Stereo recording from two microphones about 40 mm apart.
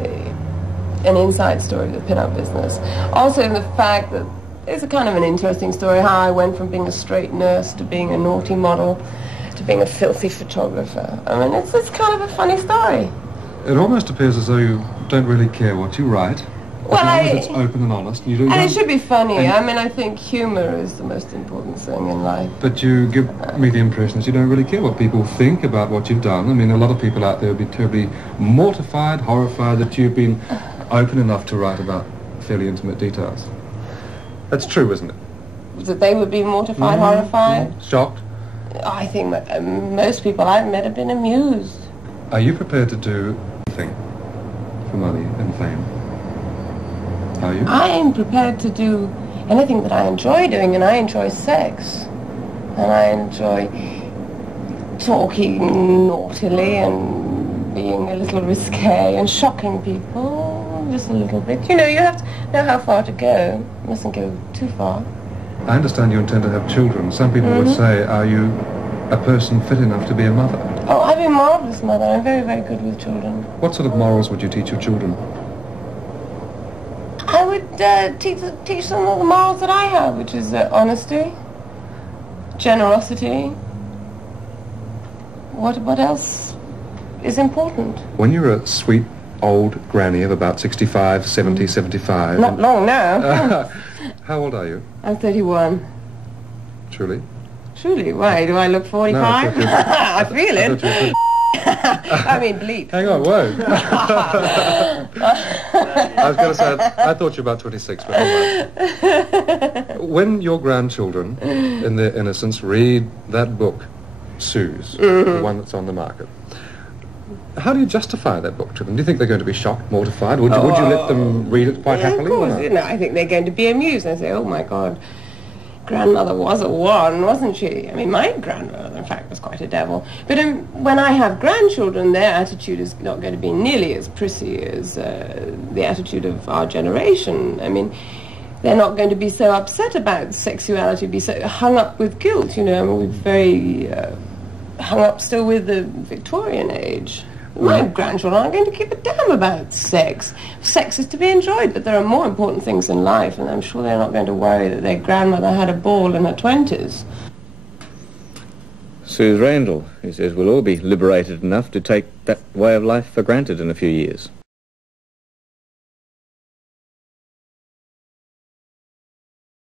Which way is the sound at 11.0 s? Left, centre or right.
Right.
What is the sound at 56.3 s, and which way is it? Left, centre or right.
A woman's voice, right.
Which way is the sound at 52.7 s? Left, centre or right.
Right.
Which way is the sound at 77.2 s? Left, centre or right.
Right.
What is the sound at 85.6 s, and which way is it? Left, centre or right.
Speech, right.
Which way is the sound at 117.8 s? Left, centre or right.
Right.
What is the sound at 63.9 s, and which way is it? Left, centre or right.
Speech, right.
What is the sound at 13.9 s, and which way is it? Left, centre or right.
A woman's voice, right.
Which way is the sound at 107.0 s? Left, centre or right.
Right.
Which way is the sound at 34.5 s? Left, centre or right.
Right.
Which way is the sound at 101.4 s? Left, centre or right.
Right.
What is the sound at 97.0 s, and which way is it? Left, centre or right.
Speech, right.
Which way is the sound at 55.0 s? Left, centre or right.
Right.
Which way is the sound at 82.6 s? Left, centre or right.
Right.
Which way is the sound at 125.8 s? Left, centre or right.
Right.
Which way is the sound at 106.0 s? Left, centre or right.
Right.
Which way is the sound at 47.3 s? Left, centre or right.
Right.